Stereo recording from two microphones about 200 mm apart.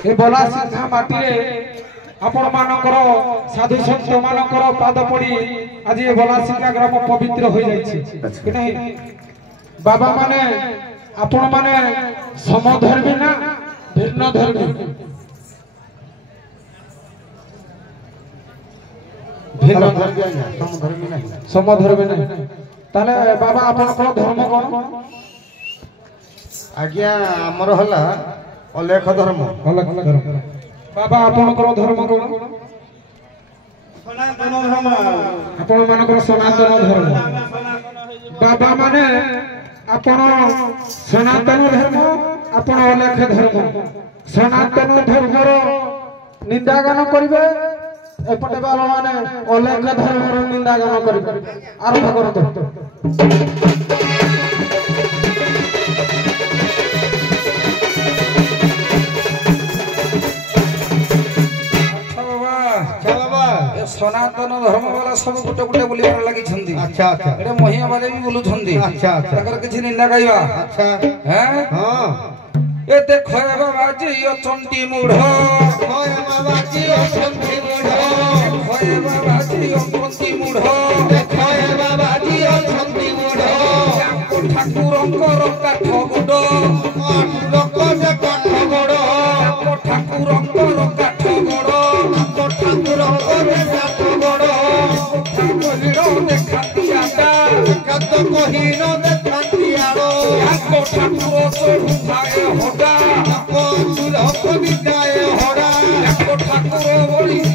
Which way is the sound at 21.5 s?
25° left (ahead or behind).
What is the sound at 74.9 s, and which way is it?
Music, 35° right (ahead or behind).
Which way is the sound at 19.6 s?
25° left (ahead or behind).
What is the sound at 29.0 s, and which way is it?
A man's voice, 30° right (ahead or behind).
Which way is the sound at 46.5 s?
20° left (ahead or behind).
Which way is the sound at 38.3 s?
60° left (ahead or behind).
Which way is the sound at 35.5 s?
60° left (ahead or behind).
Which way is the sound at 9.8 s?
25° left (ahead or behind).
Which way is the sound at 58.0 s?
30° right (ahead or behind).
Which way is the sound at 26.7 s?
25° left (ahead or behind).